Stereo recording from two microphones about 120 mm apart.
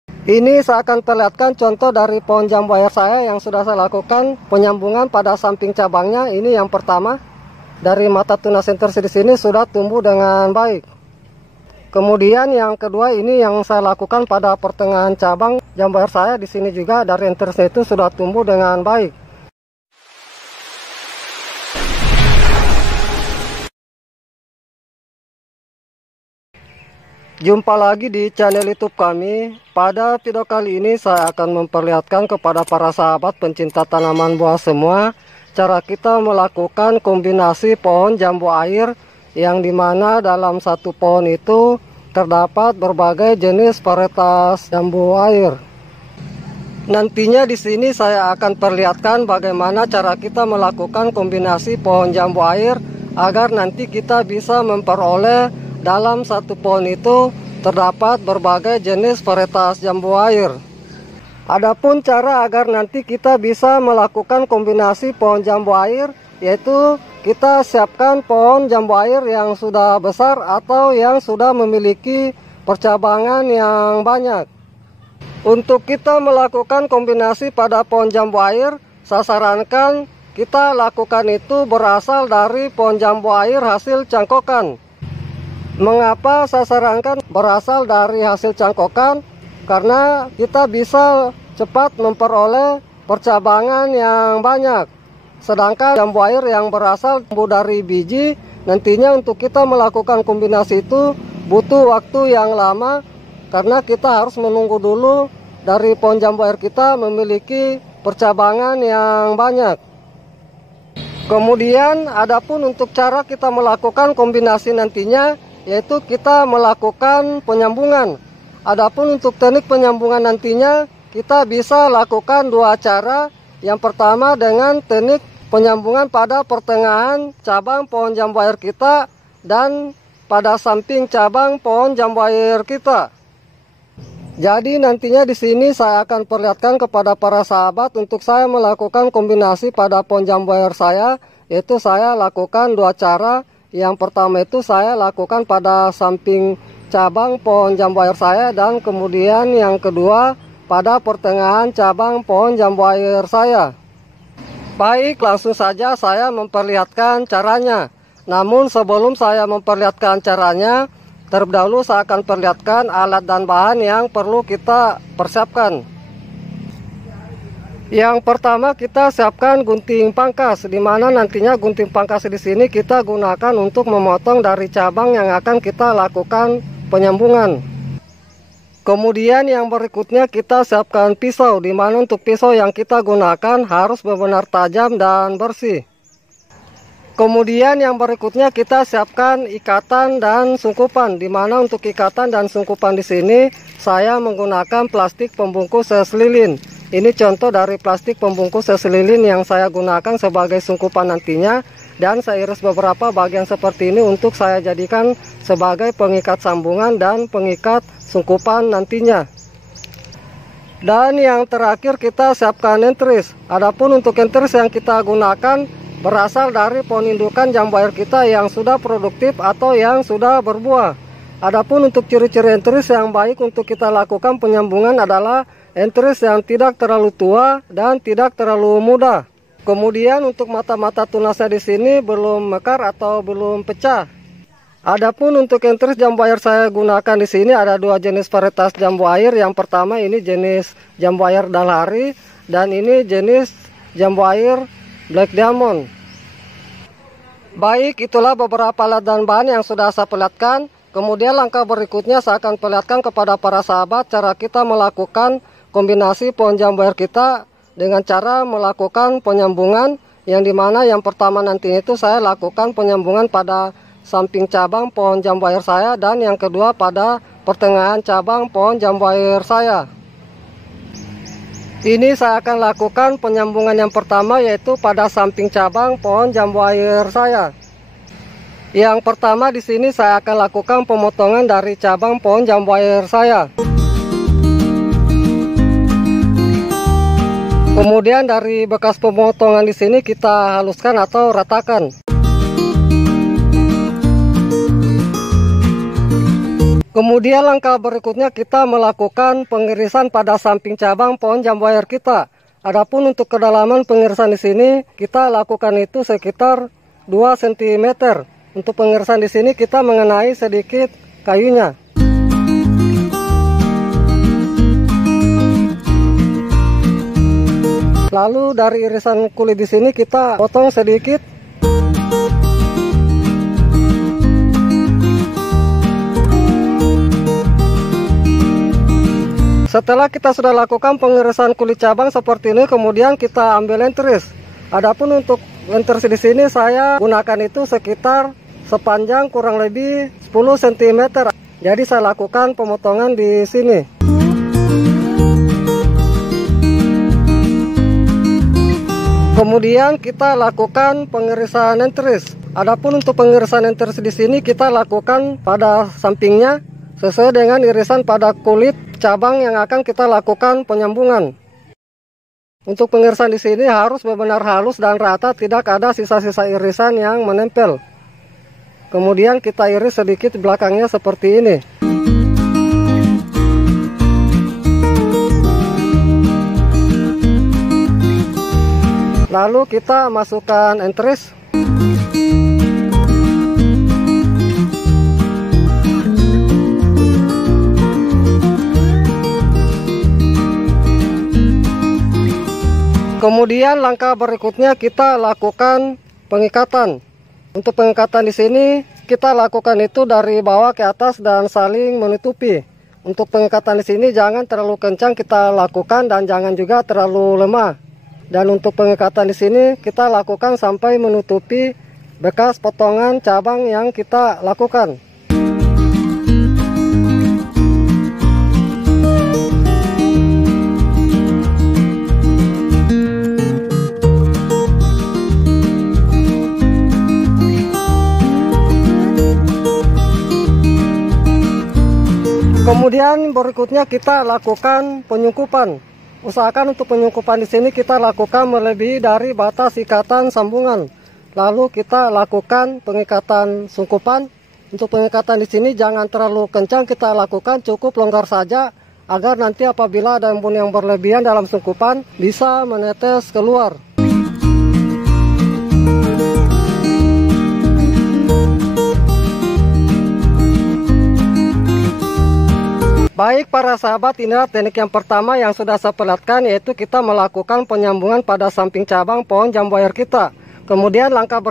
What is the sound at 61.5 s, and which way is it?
Speech, 25° left (ahead or behind).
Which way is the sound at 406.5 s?
20° left (ahead or behind).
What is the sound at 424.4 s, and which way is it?
Music, centre (ahead or behind).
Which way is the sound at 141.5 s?
35° left (ahead or behind).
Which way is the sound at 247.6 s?
20° left (ahead or behind).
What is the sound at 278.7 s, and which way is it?
Speech, centre (ahead or behind).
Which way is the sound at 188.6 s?
Centre (ahead or behind).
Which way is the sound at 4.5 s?
35° left (ahead or behind).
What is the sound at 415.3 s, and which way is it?
Music, centre (ahead or behind).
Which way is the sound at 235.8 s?
5° right (ahead or behind).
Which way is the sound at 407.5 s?
5° left (ahead or behind).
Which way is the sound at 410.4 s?
25° left (ahead or behind).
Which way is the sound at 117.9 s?
30° left (ahead or behind).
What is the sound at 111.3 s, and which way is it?
Speech, 25° left (ahead or behind).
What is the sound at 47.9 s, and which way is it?
Speech, 15° left (ahead or behind).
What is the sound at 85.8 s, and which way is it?
Speech, 25° left (ahead or behind).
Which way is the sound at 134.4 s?
30° left (ahead or behind).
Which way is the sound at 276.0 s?
20° right (ahead or behind).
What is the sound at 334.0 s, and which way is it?
Speech, 20° right (ahead or behind).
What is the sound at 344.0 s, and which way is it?
Music, centre (ahead or behind).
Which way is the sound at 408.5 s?
15° left (ahead or behind).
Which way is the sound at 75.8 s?
20° left (ahead or behind).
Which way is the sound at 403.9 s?
5° left (ahead or behind).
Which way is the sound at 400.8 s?
20° left (ahead or behind).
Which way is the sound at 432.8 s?
20° right (ahead or behind).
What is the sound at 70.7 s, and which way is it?
Speech, 30° left (ahead or behind).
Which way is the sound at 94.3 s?
30° left (ahead or behind).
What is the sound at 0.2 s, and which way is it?
Speech, 25° left (ahead or behind).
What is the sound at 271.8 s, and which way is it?
Speech, centre (ahead or behind).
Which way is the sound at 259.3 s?
25° left (ahead or behind).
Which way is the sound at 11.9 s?
25° left (ahead or behind).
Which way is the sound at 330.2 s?
5° right (ahead or behind).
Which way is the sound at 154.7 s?
15° left (ahead or behind).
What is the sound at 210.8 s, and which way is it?
Speech, 10° right (ahead or behind).